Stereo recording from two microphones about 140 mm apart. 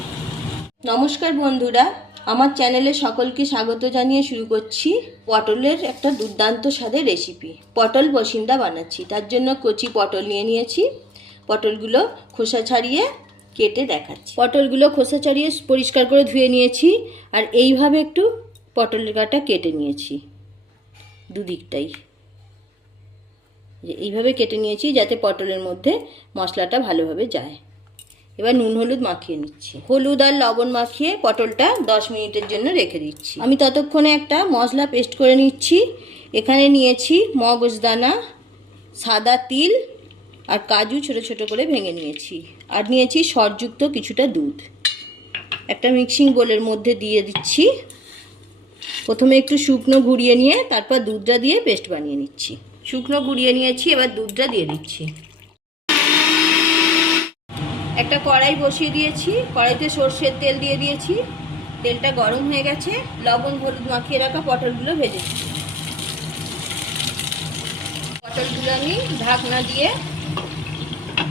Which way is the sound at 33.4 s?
50° right (ahead or behind).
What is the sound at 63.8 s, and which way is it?
A woman's voice, 55° right (ahead or behind).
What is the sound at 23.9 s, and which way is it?
Speech, 45° right (ahead or behind).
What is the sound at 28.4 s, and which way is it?
A woman's voice, 55° right (ahead or behind).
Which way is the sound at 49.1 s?
60° right (ahead or behind).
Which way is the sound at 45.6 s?
65° right (ahead or behind).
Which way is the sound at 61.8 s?
85° right.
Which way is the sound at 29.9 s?
50° right (ahead or behind).